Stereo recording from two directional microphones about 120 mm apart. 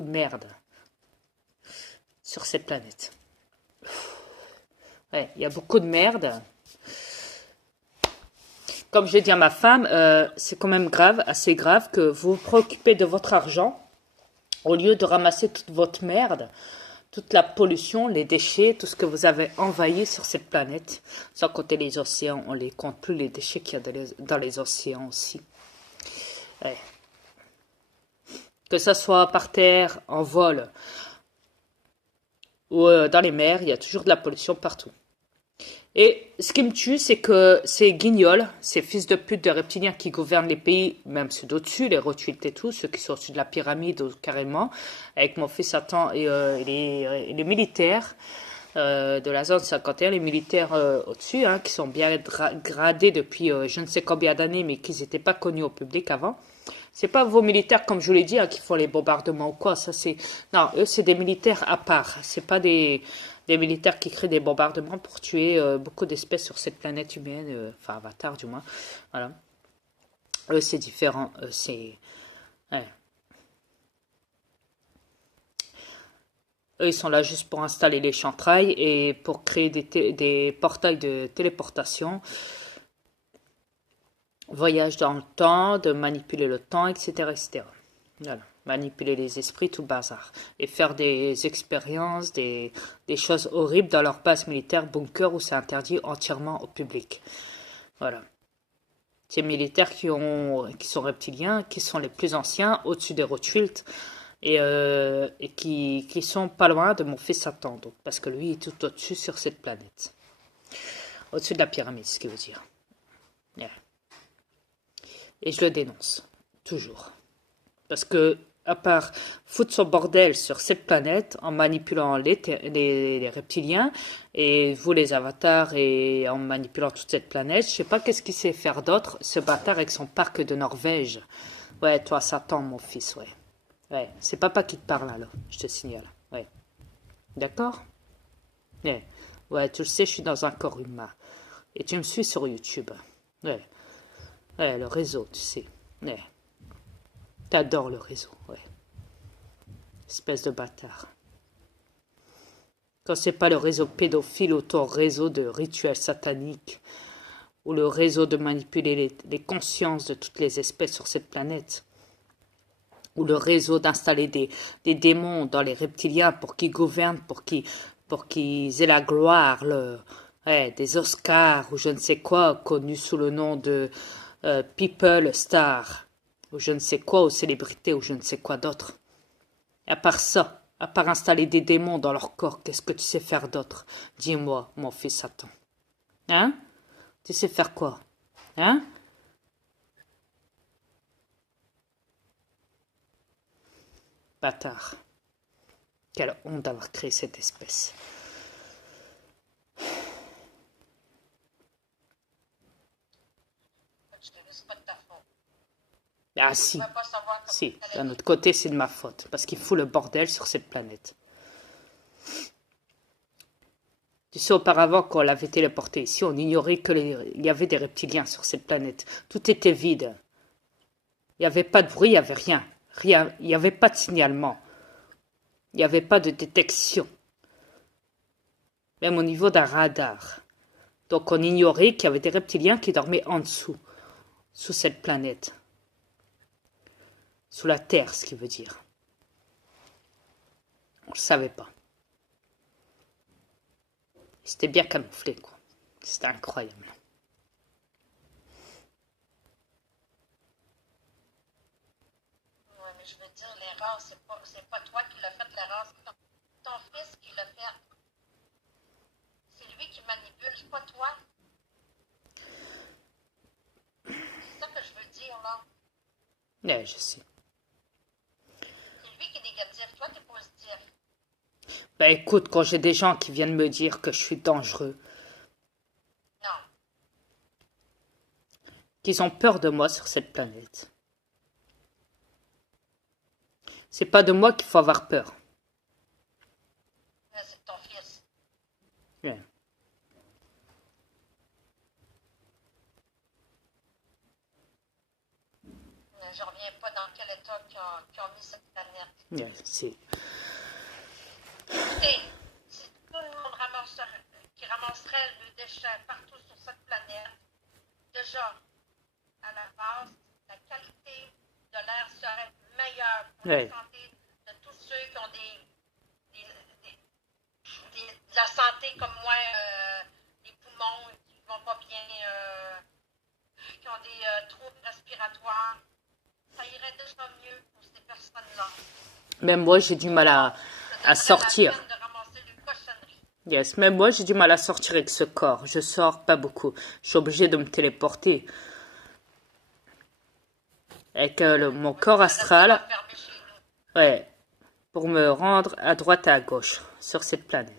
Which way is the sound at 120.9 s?
40° right (ahead or behind).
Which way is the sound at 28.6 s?
30° left (ahead or behind).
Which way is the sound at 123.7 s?
40° right (ahead or behind).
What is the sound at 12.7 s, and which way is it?
Speech, 45° left (ahead or behind).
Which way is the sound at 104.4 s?
40° right (ahead or behind).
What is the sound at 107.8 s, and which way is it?
Speech, 40° left (ahead or behind).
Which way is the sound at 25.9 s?
35° left (ahead or behind).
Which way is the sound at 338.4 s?
30° right (ahead or behind).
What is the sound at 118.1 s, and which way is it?
Speech, 40° right (ahead or behind).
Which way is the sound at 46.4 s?
30° left (ahead or behind).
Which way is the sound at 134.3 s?
40° left (ahead or behind).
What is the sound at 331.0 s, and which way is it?
Speech, 45° right (ahead or behind).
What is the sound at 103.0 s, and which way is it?
Speech, 35° left (ahead or behind).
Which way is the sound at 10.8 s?
30° right (ahead or behind).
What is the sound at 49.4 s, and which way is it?
Speech, 30° left (ahead or behind).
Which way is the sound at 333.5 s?
35° right (ahead or behind).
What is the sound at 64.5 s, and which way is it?
Speech, 40° right (ahead or behind).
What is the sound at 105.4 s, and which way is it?
Speech, 30° left (ahead or behind).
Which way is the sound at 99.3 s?
30° left (ahead or behind).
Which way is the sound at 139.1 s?
40° left (ahead or behind).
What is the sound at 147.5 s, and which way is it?
Speech, 40° left (ahead or behind).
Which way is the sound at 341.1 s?
30° right (ahead or behind).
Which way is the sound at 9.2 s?
45° right (ahead or behind).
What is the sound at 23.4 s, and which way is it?
Speech, 40° left (ahead or behind).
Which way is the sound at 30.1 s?
30° left (ahead or behind).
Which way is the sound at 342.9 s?
55° right (ahead or behind).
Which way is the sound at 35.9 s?
35° left (ahead or behind).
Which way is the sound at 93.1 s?
40° left (ahead or behind).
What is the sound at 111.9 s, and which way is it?
Speech, 40° left (ahead or behind).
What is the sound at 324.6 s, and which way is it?
Music, 55° right (ahead or behind).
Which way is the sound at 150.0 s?
45° left (ahead or behind).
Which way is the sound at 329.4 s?
25° left (ahead or behind).